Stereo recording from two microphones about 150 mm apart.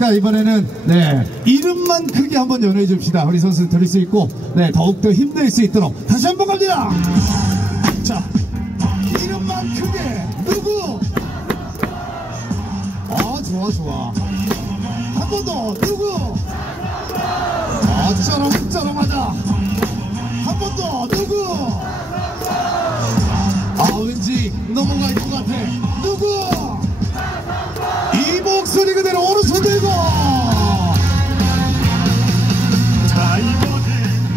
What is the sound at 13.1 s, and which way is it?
Music, 15° right (ahead or behind).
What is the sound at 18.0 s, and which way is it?
Music, 15° right (ahead or behind).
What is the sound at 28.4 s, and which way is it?
Music, 15° right (ahead or behind).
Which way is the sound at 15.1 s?
15° right (ahead or behind).